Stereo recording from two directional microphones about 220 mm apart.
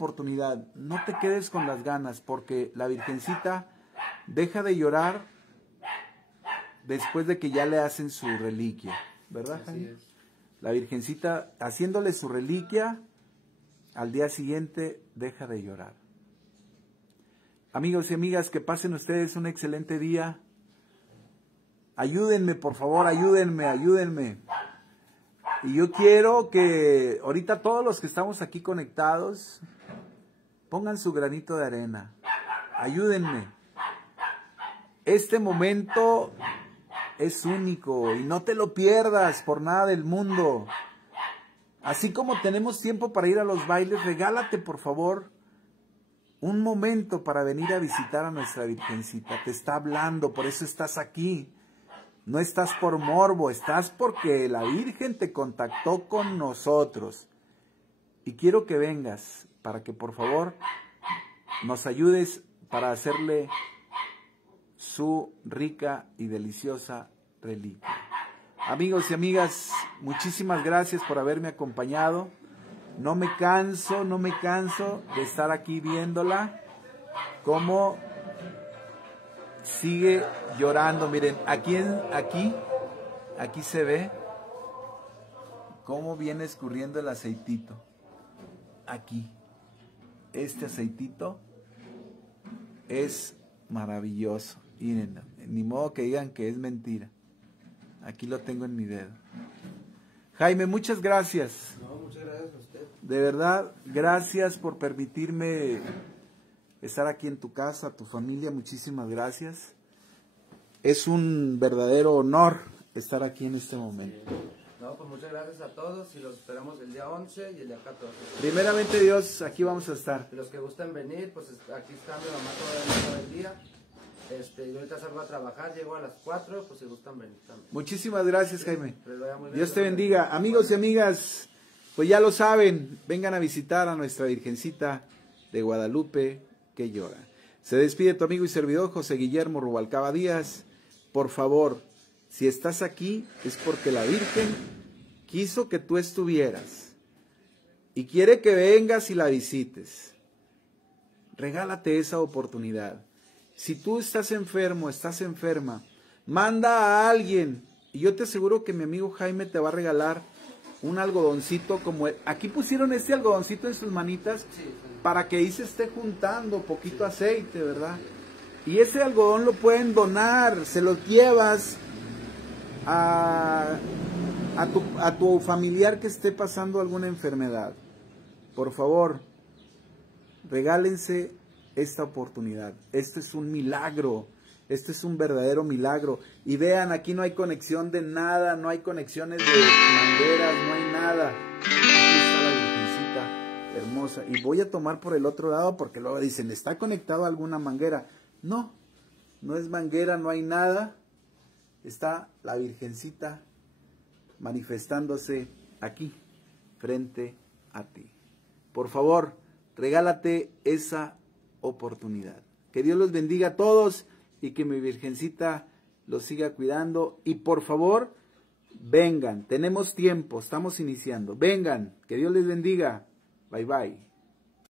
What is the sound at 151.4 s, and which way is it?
Speech, centre (ahead or behind).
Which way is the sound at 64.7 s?
10° right (ahead or behind).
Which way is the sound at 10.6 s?
10° right (ahead or behind).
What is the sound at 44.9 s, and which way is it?
Speech, 10° right (ahead or behind).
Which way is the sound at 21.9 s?
10° right (ahead or behind).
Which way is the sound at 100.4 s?
5° right (ahead or behind).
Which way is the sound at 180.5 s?
15° right (ahead or behind).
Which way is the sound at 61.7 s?
10° right (ahead or behind).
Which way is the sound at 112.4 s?
10° right (ahead or behind).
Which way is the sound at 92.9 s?
Centre (ahead or behind).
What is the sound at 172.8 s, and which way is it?
Speech, 10° right (ahead or behind).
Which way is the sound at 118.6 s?
5° right (ahead or behind).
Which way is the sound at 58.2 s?
10° right (ahead or behind).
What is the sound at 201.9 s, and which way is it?
A man's voice, 15° right (ahead or behind).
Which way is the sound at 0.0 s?
15° right (ahead or behind).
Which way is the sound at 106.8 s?
10° right (ahead or behind).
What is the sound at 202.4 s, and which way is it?
A man's voice, 15° right (ahead or behind).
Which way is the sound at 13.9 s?
10° right (ahead or behind).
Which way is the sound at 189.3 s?
5° left (ahead or behind).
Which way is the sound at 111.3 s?
20° right (ahead or behind).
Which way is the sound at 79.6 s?
10° right (ahead or behind).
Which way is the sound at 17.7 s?
10° right (ahead or behind).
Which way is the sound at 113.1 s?
25° right (ahead or behind).